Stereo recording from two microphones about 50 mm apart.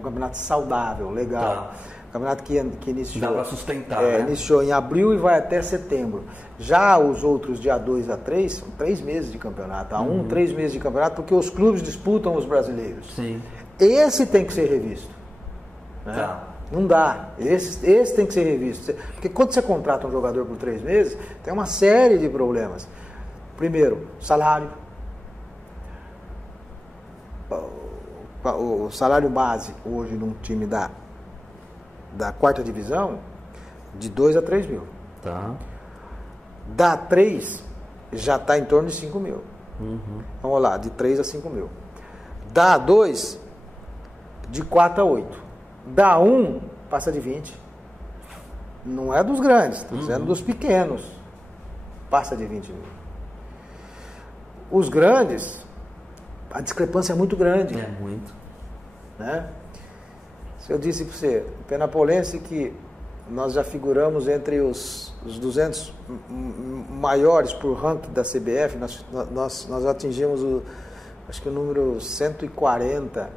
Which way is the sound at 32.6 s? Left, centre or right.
Right.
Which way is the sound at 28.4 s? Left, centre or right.
Centre.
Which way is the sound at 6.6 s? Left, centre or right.
Centre.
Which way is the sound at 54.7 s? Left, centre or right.
Right.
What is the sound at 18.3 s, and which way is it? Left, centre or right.
A woman's voice, right.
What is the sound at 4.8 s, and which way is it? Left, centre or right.
Speech, right.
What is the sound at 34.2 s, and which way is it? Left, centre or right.
A woman's voice, right.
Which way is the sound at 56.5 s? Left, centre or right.
Centre.